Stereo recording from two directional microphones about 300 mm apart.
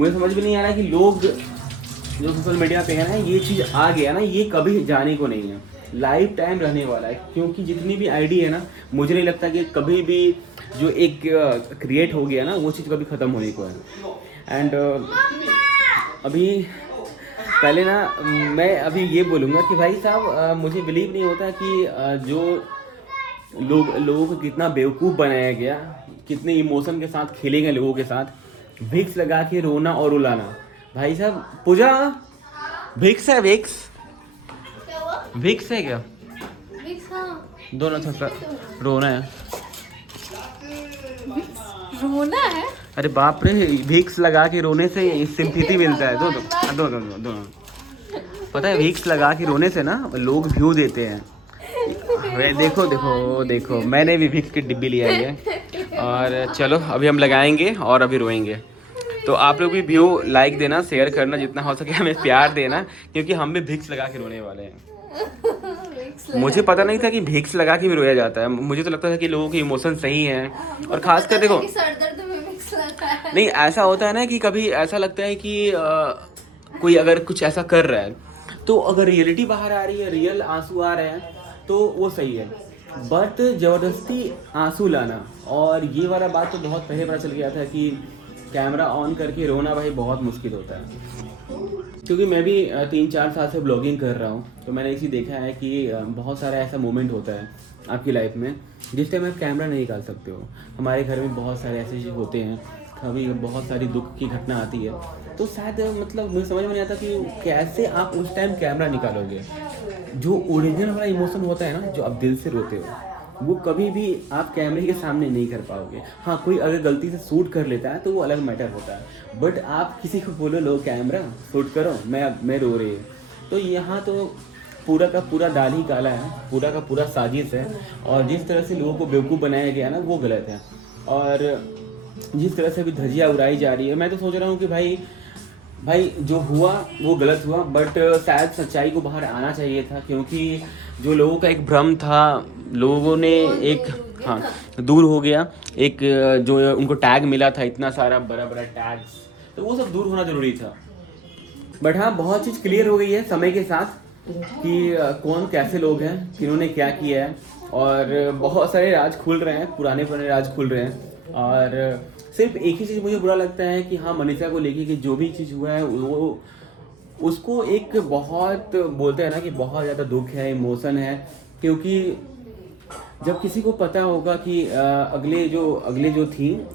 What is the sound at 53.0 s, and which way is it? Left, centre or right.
Speech, centre.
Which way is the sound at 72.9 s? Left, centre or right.
Centre.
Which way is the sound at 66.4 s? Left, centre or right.
Centre.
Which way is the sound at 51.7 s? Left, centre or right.
Centre.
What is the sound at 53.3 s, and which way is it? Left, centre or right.
Speech, centre.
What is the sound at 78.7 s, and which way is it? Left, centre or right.
Speech, right.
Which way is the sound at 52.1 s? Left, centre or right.
Centre.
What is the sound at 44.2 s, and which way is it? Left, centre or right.
Speech, centre.